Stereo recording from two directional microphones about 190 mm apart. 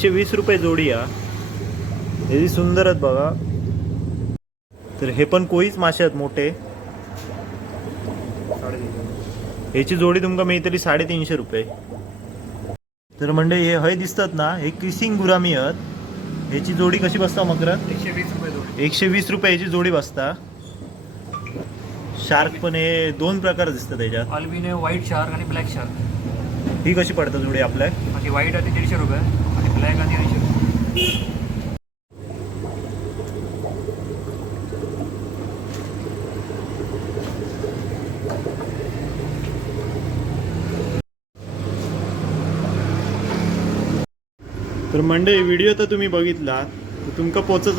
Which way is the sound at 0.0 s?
10° right (ahead or behind).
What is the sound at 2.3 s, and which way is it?
Speech, 15° right (ahead or behind).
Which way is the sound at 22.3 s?
15° right (ahead or behind).